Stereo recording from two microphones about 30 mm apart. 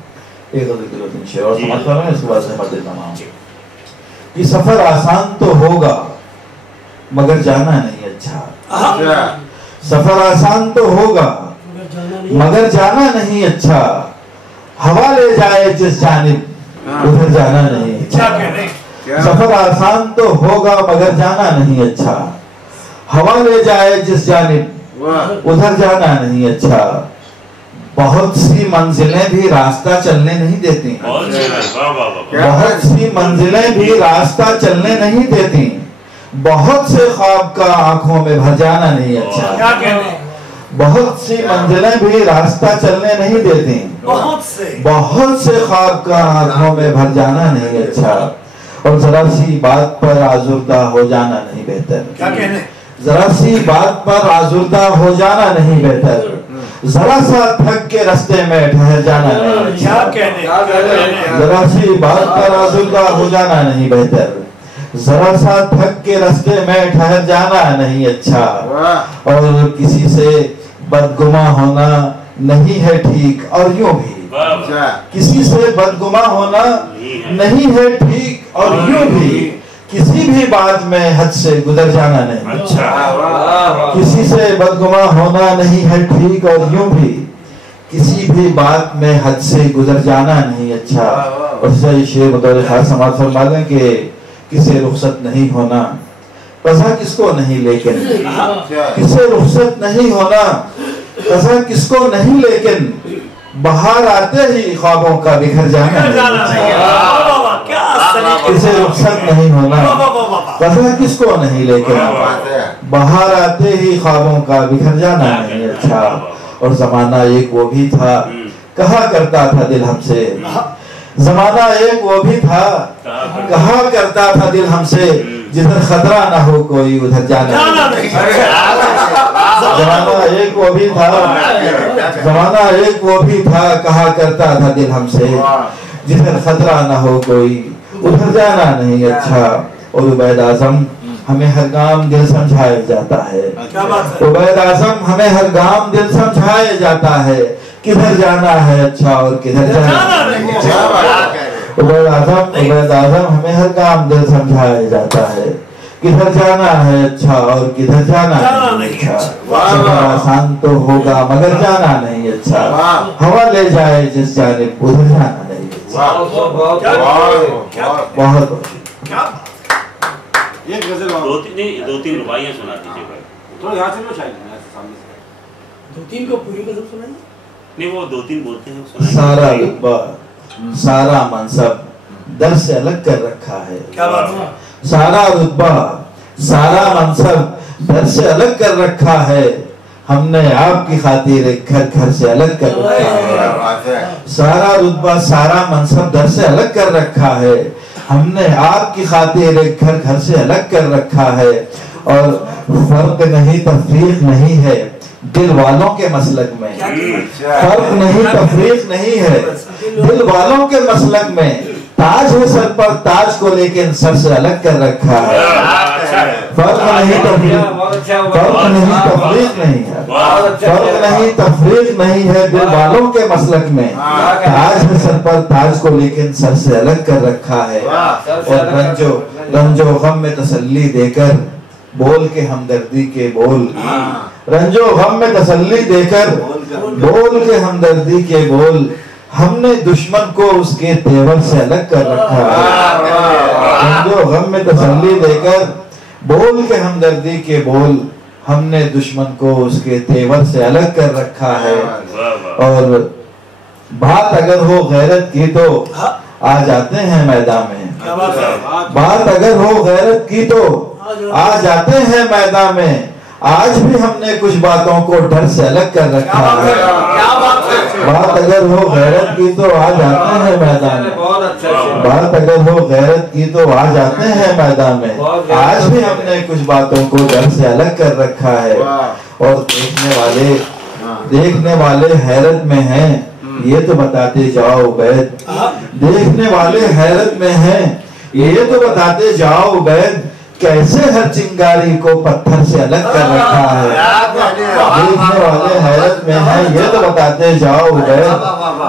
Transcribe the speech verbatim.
एक हज़रत किलो नीचे और समझ पा रहे हैं, इसके बाद समझ देता हूँ कि सफर आसान तो होगा मगर जाना नहीं अच्छा। सफर आसान तो होगा मगर जाना नहीं अच्छा। हवा ले जाए जिस जानिब उधर जाना नहीं अच्छा। सफर आसान तो होगा मगर जाना नहीं अच्छा। हवा ले जाए जिस जानिब उधर जाना नहीं अच्छा। बहुत सी मंजिलें भी रास्ता चलने नहीं देती। बहुत सी मंजिलें भी रास्ता चलने नहीं देती। बहुत से ख्वाब का आंखों में भर जाना नहीं अच्छा। बहुत सी मंजिलें भी रास्ता चलने नहीं देती। बहुत से बहुत से ख्वाब का आंखों में भर जाना नहीं अच्छा। और जरा सी बात पर आजुर्दा हो जाना नहीं बेहतर। जरा सी बात पर आजुर्दा हो जाना नहीं बेहतर। जरा सा थक के रास्ते में ठहर जाना नहीं। जरा सी बात पर आजुर्दा हो जाना नहीं बेहतर। जरा सा थक के रास्ते में ठहर जाना नहीं अच्छा। और किसी से बदगुमा होना नहीं है ठीक और यूं भी। किसी से बदगुमा होना नहीं है ठीक और यूं भी। किसी भी बात में हद से गुजर जाना नहीं अच्छा। किसी से बदगुमा होना नहीं है ठीक और यूं भी। किसी भी बात में हद से गुजर जाना नहीं अच्छा। और सही शेर बतौर खास समाज फरमा दें कि किसे रुखसत नहीं होना कज़ा किसको नहीं लेकिन। किसे रुखसत नहीं होना कज़ा किसको नहीं लेकिन। बाहर आते ही ख्वाबों का बिखर जाना किसे रुखसत नहीं होना कज़ा किसको नहीं लेकिन। बाहर आते ही ख्वाबों का बिखर जाना नहीं अच्छा। और जमाना एक वो भी था कहा करता था दिल हमसे। जमाना एक वो भी था कहा करता था दिल हमसे। जिधर खतरा ना हो कोई उधर जाना नहीं। जमाना एक वो भी था जमाना एक वो भी था कहा करता था दिल हमसे। जिधर खतरा ना हो कोई उधर जाना नहीं अच्छा। और उबैद आज़म हमें हर गाम दिल समझाया जाता है। उबैद आज़म हमें हर गाम दिल समझाया जाता है। किधर जाना है अच्छा और किधर जाना नहीं अच्छा। उबैद आज़म उबैद आज़म हमें हर काम दिल समझाया जाता है। किधर जाना है अच्छा और किधर जाना नहीं अच्छा। सफर आसान तो होगा मगर जाना नहीं अच्छा। हवा ले जाए जिस जानिब उधर जाना नहीं अच्छा। बहुत दो तीन दो तीन रुबाइयां सुना दीजिए। तो यहाँ से लो शायद सामने से दो तीन को पूरी गजल सुनाइए। नहीं वो दो तीन बोलते हैं। सारा रुतबा सारा मनसब दर से अलग कर रखा है। क्या बात है। सारा रुतबा सारा मनसब दर से अलग कर रखा है। हमने आपकी खातिर एक घर घर से अलग कर रखा है। सारा रुतबा सारा मनसब दर से अलग कर रखा है। हमने आपकी खातिर एक घर घर से अलग कर रखा है। और फर्क नहीं तफरीक नहीं है दिल वालों के मसलक में। फर्क नहीं तफरीक नहीं है दिल वालों के मसलक में। ताज है सर पर ताज को लेकिन सर से अलग कर रखा है। फर्क नहीं तफरीक फर्क नहीं तफरीक नहीं है फर्क नहीं तफरीक नहीं है दिल वालों के मसलक में। ताज है सर पर ताज को लेकिन सर से अलग कर रखा है। और रंजो रंजो गम में तसल्ली देकर बोल के हमदर्दी के बोल। रंजो गम में तसल्ली देकर बोल के हमदर्दी के बोल। हमने दुश्मन को उसके तेवर से अलग कर रखा है। रंजो गम में तसल्ली देकर बोल के हमदर्दी के बोल। हमने दुश्मन को उसके तेवर से अलग कर रखा है। और बात अगर हो गैरत की तो आ जाते हैं मैदान में। बात अगर हो गैरत की तो आ जाते हैं मैदान में। आज भी हमने कुछ बातों को डर से अलग कर रखा है। बात अगर हो गैरत की तो आ जाते हैं मैदान में। बात अगर हो गैरत की तो आ जाते हैं मैदान में। आज भी हमने कुछ बातों को डर से अलग कर रखा है। और देखने वाले देखने वाले हैरत में हैं ये तो बताते जाओ उबैद। देखने वाले हैरत में हैं ये तो बताते जाओ उबैद। कैसे हर चिंगारी को पत्थर से अलग कर रखा है। देखने वाले हैरत में हैं ये तो बताते जाओ उबैद।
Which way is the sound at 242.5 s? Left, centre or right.
Left.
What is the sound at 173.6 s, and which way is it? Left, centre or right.
A man's voice, left.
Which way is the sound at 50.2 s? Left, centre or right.
Centre.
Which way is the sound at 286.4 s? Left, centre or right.
Centre.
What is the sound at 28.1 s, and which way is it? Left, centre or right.
A man's voice, centre.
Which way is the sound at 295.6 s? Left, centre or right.
Centre.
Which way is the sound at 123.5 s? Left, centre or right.
Centre.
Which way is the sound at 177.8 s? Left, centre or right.
Centre.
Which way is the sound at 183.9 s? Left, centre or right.
Centre.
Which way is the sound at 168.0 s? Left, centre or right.
Centre.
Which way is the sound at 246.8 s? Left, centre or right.
Centre.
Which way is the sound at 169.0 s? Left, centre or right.
Centre.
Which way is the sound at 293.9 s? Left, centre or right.
Left.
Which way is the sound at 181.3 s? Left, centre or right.
Centre.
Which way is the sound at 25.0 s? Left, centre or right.
Left.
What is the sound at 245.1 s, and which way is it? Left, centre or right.
A man's voice, centre.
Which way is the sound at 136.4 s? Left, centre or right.
Centre.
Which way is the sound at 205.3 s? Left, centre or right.
Centre.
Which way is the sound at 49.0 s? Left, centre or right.
Centre.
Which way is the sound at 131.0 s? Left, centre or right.
Centre.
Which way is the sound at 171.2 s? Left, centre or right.
Centre.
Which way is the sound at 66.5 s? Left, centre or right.
Centre.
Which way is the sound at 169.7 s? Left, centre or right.
Centre.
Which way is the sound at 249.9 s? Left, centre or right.
Centre.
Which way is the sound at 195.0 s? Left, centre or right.
Centre.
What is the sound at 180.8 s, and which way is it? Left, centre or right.
Speech, centre.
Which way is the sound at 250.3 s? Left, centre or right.
Centre.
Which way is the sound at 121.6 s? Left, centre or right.
Centre.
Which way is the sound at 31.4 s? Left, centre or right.
Centre.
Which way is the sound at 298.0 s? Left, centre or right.
Centre.